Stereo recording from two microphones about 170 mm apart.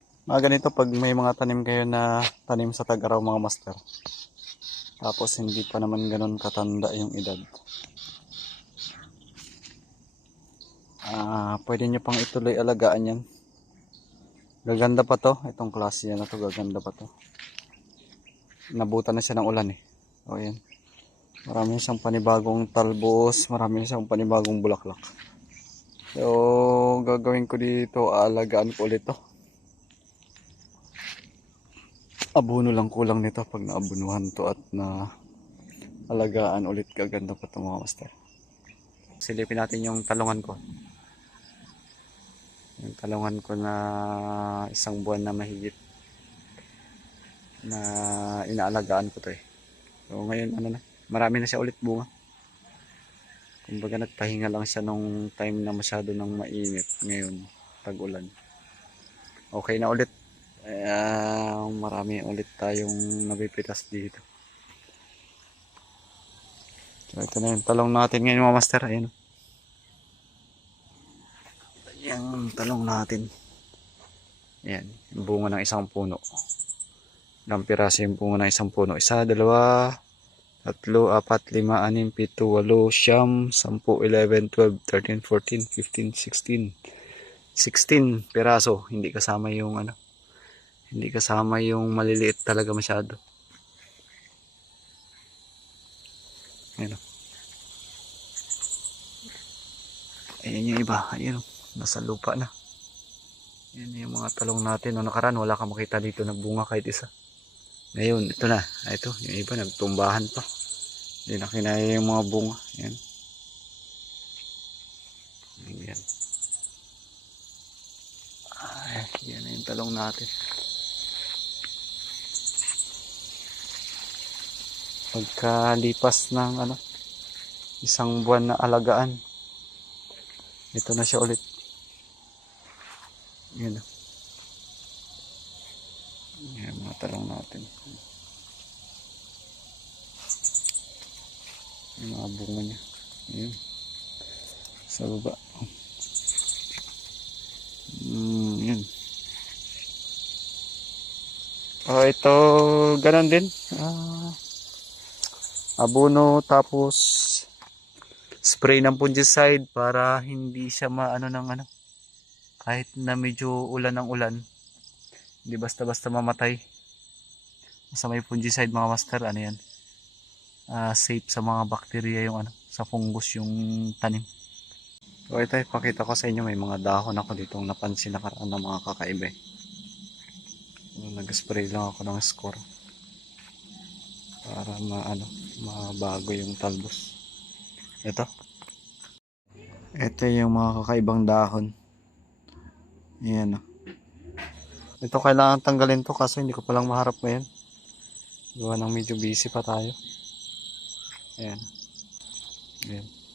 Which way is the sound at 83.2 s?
35° left (ahead or behind).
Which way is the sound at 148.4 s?
Centre (ahead or behind).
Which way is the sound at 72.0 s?
25° left (ahead or behind).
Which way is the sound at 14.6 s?
25° left (ahead or behind).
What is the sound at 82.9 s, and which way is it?
Speech, 55° left (ahead or behind).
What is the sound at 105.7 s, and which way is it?
Cricket, 10° right (ahead or behind).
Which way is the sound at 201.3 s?
20° left (ahead or behind).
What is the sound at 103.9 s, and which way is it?
Speech, 5° right (ahead or behind).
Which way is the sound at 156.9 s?
30° left (ahead or behind).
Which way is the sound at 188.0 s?
10° left (ahead or behind).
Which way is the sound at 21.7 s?
25° left (ahead or behind).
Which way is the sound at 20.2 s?
20° left (ahead or behind).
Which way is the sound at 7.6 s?
50° left (ahead or behind).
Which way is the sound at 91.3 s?
Centre (ahead or behind).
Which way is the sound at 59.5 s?
10° left (ahead or behind).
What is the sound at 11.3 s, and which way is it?
Speech, 25° left (ahead or behind).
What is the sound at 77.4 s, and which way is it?
Speech, 15° left (ahead or behind).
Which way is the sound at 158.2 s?
15° left (ahead or behind).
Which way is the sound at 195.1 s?
5° left (ahead or behind).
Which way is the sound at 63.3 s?
5° left (ahead or behind).